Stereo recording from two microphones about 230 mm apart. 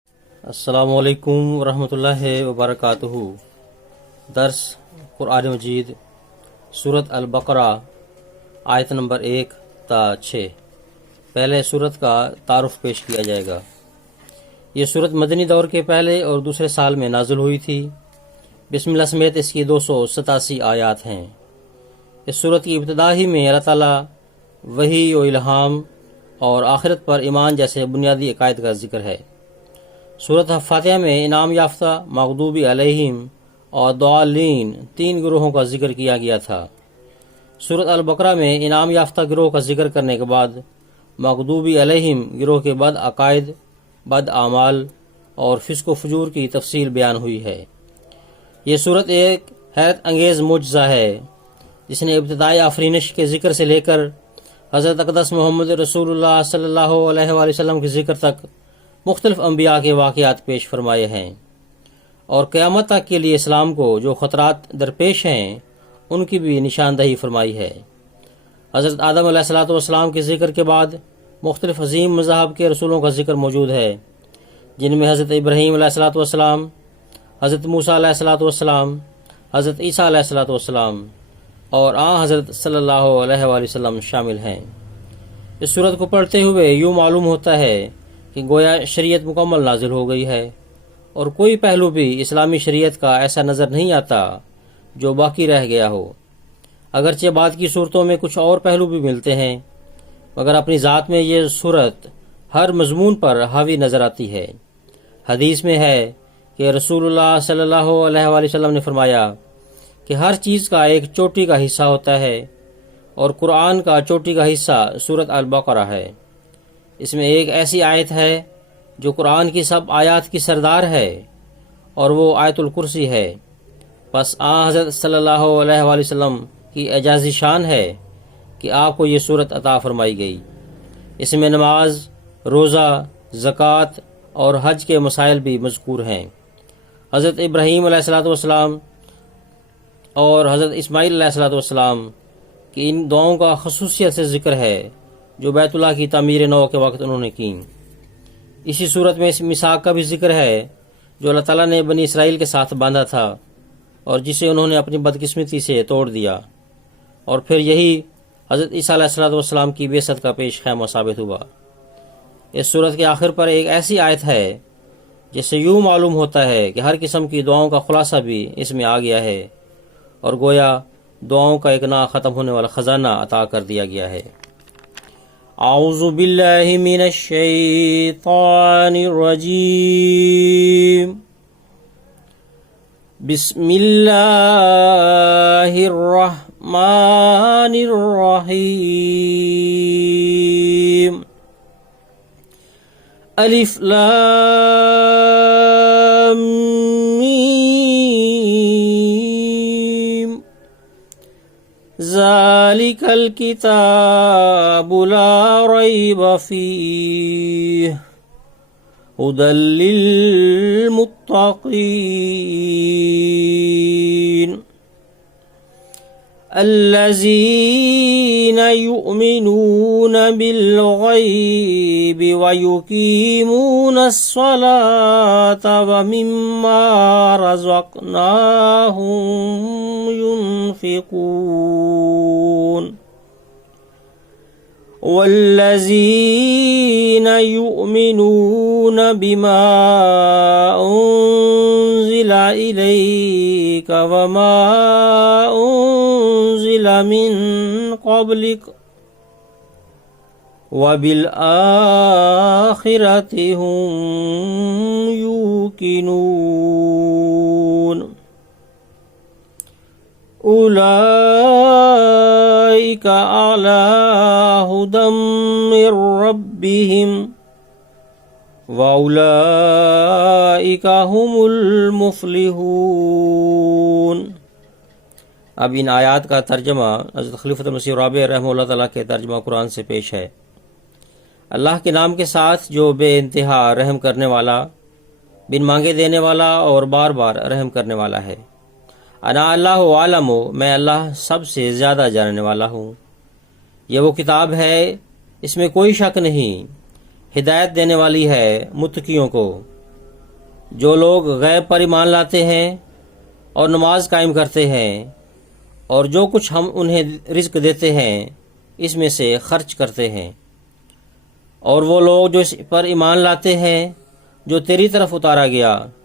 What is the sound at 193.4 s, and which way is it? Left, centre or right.
Mantra, right.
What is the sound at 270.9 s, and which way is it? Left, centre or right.
Speech, right.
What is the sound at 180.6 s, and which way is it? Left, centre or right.
Mantra, right.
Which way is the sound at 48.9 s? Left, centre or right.
Right.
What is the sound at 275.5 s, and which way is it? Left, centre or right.
Speech, right.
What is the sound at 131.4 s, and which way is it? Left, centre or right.
Speech, right.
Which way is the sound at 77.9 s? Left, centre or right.
Right.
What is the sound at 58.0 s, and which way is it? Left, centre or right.
Speech, right.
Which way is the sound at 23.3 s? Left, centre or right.
Right.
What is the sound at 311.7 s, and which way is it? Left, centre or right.
Mantra, right.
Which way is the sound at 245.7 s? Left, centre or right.
Right.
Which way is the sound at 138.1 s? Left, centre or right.
Right.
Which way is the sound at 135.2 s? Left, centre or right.
Right.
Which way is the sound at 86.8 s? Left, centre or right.
Right.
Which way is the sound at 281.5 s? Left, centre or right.
Right.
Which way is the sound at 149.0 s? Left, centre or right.
Right.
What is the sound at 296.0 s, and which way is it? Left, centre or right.
Mantra, right.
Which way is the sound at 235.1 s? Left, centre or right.
Right.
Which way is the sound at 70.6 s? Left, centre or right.
Right.